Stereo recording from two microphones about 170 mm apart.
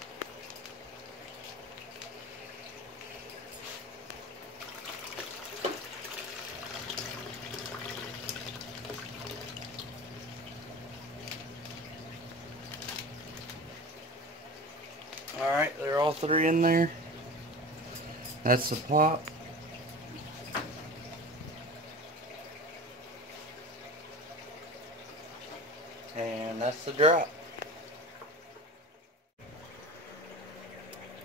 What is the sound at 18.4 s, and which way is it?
Speech, 55° right (ahead or behind).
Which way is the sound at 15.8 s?
20° right (ahead or behind).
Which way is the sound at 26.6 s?
40° right (ahead or behind).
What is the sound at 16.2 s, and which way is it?
Speech, 40° right (ahead or behind).